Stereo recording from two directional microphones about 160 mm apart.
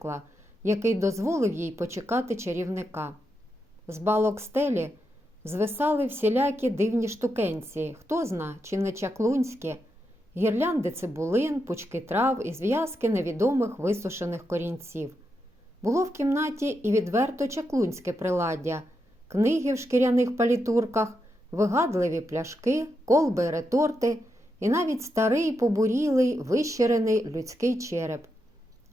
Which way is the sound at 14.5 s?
15° right (ahead or behind).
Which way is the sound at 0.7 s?
15° right (ahead or behind).